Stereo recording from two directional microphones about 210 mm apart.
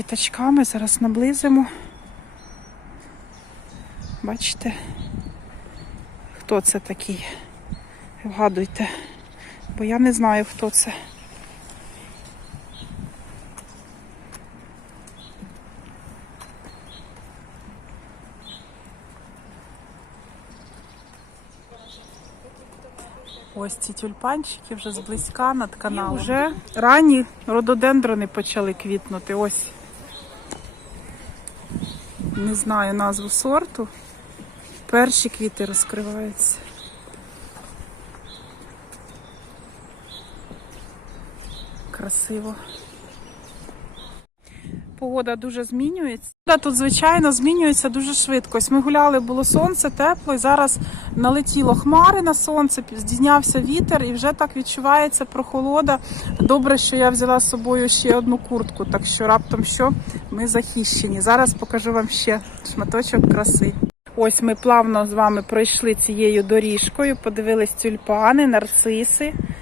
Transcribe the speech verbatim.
Тачками зараз наблизимо. Бачите, хто це такий? Вгадуйте, бо я не знаю, хто це. Ось ці тюльпанчики вже зблизька над каналом. І вже ранні рододендрони почали квітнути. Ось. Не знаю назву сорту. Перші квіти розкриваються. Красиво. Погода дуже змінюється. Тут, звичайно, змінюється дуже швидко. Ось ми гуляли, було сонце, тепло, і зараз налетіло хмари на сонце, здійнявся вітер, і вже так відчувається прохолода. Добре, що я взяла з собою ще одну куртку, так що раптом що ми захищені. Зараз покажу вам ще шматочок краси. Ось ми плавно з вами пройшли цією доріжкою, подивились тюльпани, нарциси.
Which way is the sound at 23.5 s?
10° right (ahead or behind).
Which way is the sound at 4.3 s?
5° right (ahead or behind).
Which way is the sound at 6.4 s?
5° right (ahead or behind).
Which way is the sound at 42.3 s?
15° right (ahead or behind).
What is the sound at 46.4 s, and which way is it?
Speech, 10° right (ahead or behind).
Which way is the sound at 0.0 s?
5° right (ahead or behind).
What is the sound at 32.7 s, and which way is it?
Speech, 15° right (ahead or behind).